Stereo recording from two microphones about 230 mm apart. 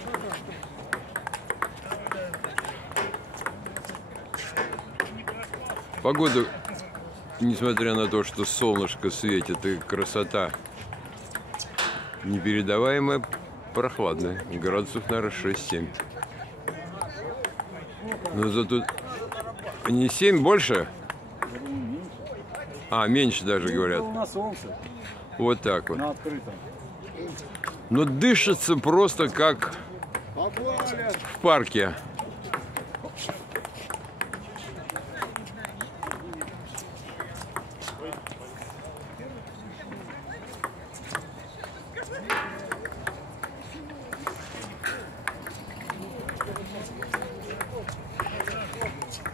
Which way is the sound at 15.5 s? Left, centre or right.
Left.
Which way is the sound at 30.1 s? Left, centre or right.
Left.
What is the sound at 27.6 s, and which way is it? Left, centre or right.
Speech, centre.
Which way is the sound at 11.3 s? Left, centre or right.
Centre.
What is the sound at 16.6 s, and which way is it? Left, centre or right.
Chop, left.